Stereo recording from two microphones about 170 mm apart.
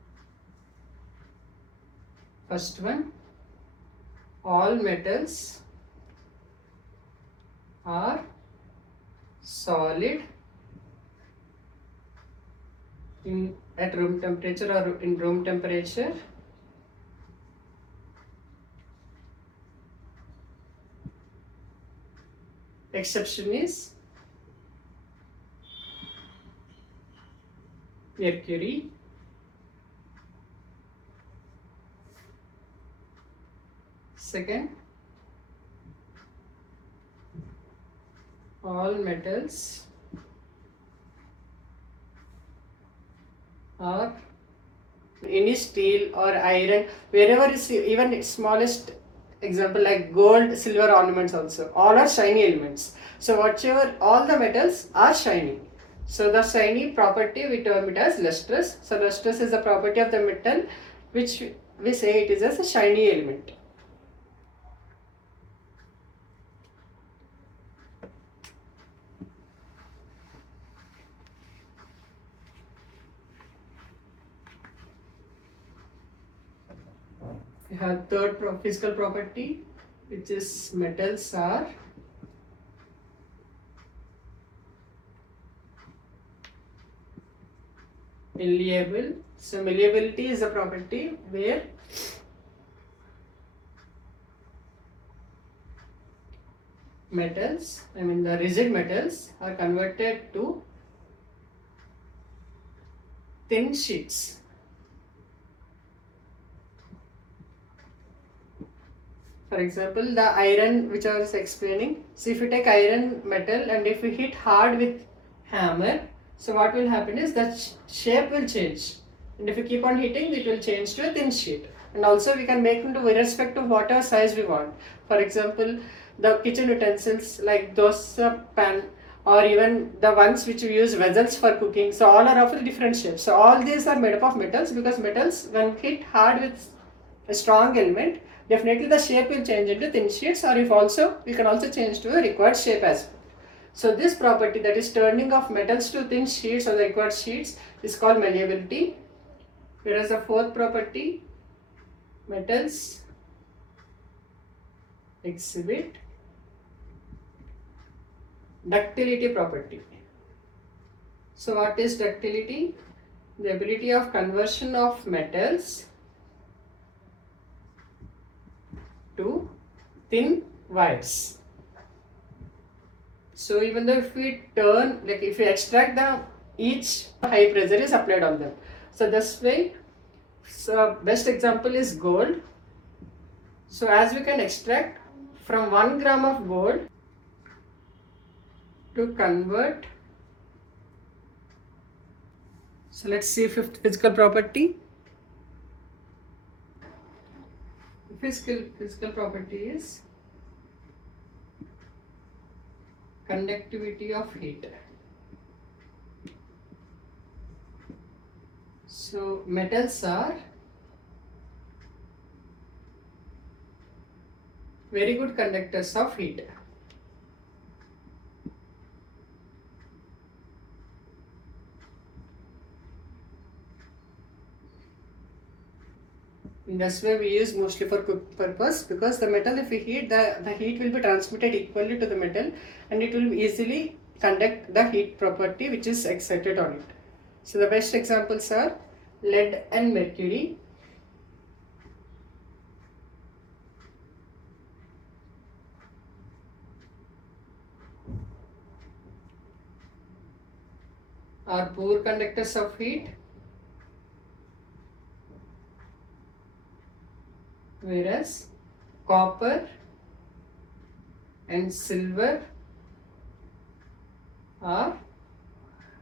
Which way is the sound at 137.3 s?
55° right (ahead or behind).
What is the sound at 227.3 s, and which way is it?
Speech, 55° right (ahead or behind).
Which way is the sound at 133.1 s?
55° right (ahead or behind).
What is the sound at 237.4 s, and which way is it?
Speech, 55° right (ahead or behind).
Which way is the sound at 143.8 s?
50° right (ahead or behind).